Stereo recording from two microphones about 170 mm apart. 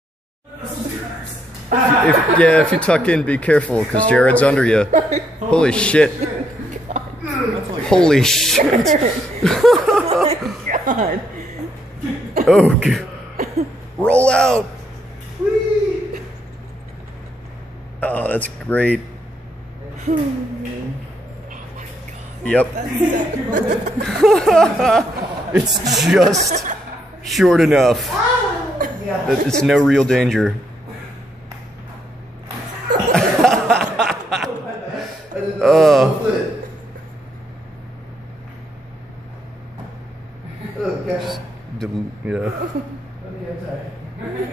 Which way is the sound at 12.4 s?
5° left (ahead or behind).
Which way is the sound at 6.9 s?
45° right (ahead or behind).